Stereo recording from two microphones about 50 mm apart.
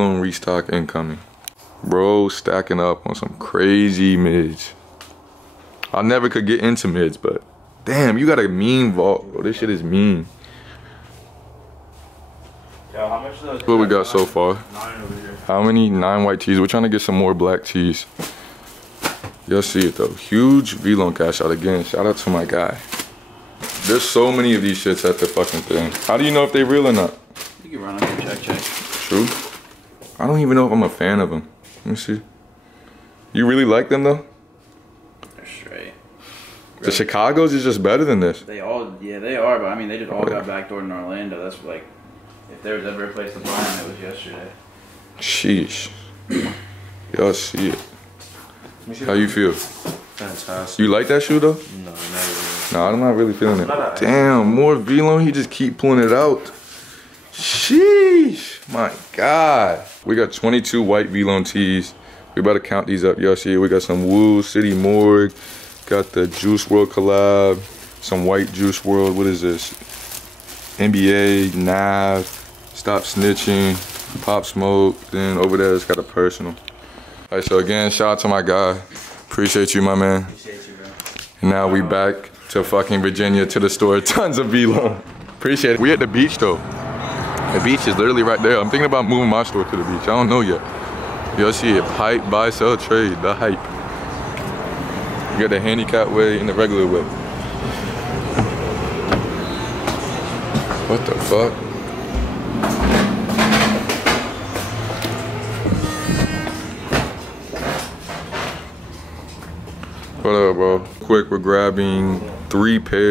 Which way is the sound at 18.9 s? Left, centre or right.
Centre.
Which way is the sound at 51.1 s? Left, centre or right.
Centre.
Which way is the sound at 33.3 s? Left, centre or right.
Centre.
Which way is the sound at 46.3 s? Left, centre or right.
Centre.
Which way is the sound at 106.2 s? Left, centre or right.
Right.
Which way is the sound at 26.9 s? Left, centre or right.
Centre.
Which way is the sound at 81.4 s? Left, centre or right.
Centre.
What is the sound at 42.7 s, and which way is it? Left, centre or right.
Speech, right.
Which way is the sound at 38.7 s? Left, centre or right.
Right.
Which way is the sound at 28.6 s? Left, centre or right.
Centre.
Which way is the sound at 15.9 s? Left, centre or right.
Centre.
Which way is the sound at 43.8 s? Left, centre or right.
Right.